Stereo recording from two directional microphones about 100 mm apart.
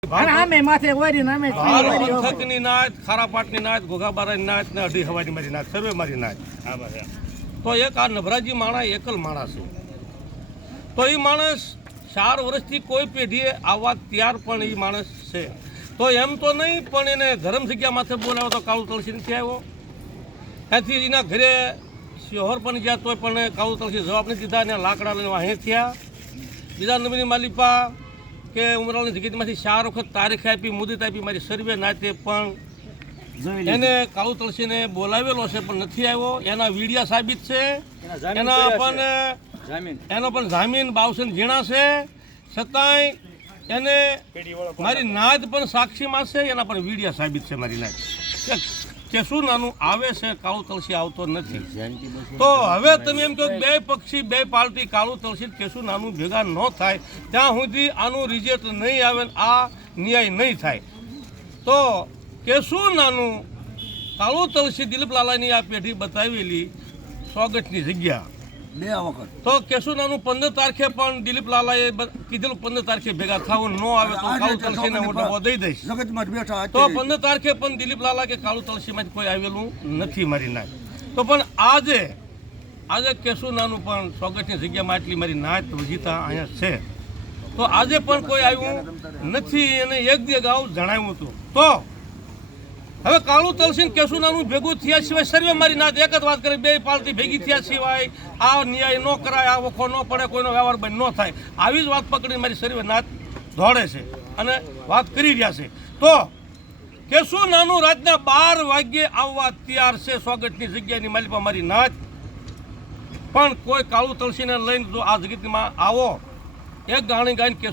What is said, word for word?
આમે માથે ઓરી નામે થકની નાત ખારાપાટની નાત ઘોઘાબારાની નાત ને અઢી હવાની મારી નાત સર્વે મારી નાત તો એક આ નભરાજી માણસ એકલ માણસ છે તો એ માણસ ચાર વર્ષથી કોઈ પેઢીએ આવવા ત્યાર પણ એ માણસ છે તો એમ તો નહીં પણ એને ધર્મ જગ્યા માથે બોલાવો તો કાળુ તળસી નથી આવ્યો ત્યાંથી એના ઘરે શિહોર પણ ગયા તોય પણ કાળુ તળસી જવાબ નથી દીધા ને લાકડા લઈને વાહે થયા બીજા નંબરની માલિપા કે ઉમરાળની જગ્યામાંથી ચાર વખત તારીખ આપી મુદત આપી મારી સર્વે નાતે પણ એને કાળુ તળસીને બોલાવેલો છે પણ નથી આવ્યો એના વીડિયા સાબિત છે એના પણ એનો પણ જામીન બાવસન ઝીણા છે છતાંય એને મારી નાદ પણ સાક્ષીમાં છે એના પણ વીડિયા સાબિત છે મારી નાદ કે શું નાનું આવે છે કાળુ તળસી આવતો નથી તો હવે તમે એમ કહો બે પક્ષી બે પાર્ટી કાળુ તળસી કેશું નાનું ભેગા ન થાય ત્યાં સુધી આનું રિઝલ્ટ નહીં આવે આ ન્યાય નહીં થાય તો કેશું નાનું કાળુ તળસી દિલીપ લાલાની આ પેઢી બતાવેલી સોગઠની જગ્યા બે વખત તો કેશું નાનું પંદર તારીખે પણ દિલીપ લાલાએ કીધેલું પંદર તારીખે ભેગા થવું ન આવે તો કાળુ તળસીને હું દઈ દઈશ તો પંદર તારીખે પણ દિલીપ લાલા કે કાળુ તળસીમાંથી કોઈ આવેલું નથી મારી નાત તો પણ આજે આજે કેશું નાનું પણ સોગઠની જગ્યામાં એટલી મારી નાત વજીતા અહીંયા છે તો આજે પણ કોઈ આવ્યું નથી એને એક બે ગાઉ જણાવ્યું હતું તો હવે કાળુ તળસી કેશું નાનું ભેગું થયા સિવાય સર્વે મારી નાત એક જ વાત કરે બે પાર્ટી ભેગી થયા સિવાય આ ન્યાય ન કરાય આ વખો ન પડે કોઈનો વ્યવહાર બંધ ન થાય આવી જ વાત પકડીને મારી સર્વે નાત દોડે છે અને વાત કરી રહ્યા છે તો કેશું નાનું રાતના બાર વાગ્યે આવવા તૈયાર છે સ્વાગતની જગ્યાની માલિપા મારી નાત પણ કોઈ કાળુ તળસીને લઈને જો આ જગતમાં આવો એક ગાણી ગાઈને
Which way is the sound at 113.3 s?
40° left (ahead or behind).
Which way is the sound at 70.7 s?
35° left (ahead or behind).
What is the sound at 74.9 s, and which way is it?
A man's voice, 40° left (ahead or behind).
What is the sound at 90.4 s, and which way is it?
A man's voice, 35° left (ahead or behind).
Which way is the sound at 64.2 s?
45° left (ahead or behind).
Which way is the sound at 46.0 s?
35° left (ahead or behind).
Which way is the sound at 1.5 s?
45° left (ahead or behind).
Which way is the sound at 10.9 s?
40° left (ahead or behind).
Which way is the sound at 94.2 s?
35° left (ahead or behind).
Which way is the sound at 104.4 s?
40° left (ahead or behind).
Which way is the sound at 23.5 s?
40° left (ahead or behind).